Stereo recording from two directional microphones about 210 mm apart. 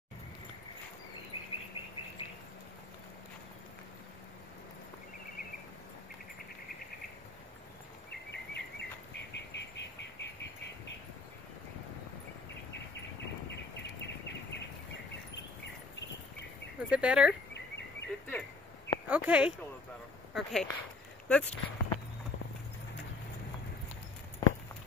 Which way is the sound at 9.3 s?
55° left (ahead or behind).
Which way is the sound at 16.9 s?
5° right (ahead or behind).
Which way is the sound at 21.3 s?
5° left (ahead or behind).